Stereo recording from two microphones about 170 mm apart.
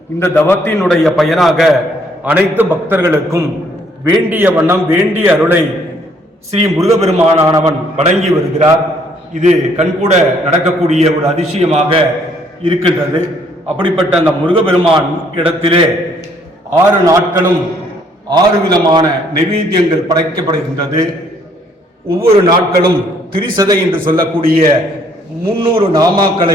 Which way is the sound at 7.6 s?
40° right (ahead or behind).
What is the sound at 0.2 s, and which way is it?
A man's voice, 10° left (ahead or behind).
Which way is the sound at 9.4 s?
40° right (ahead or behind).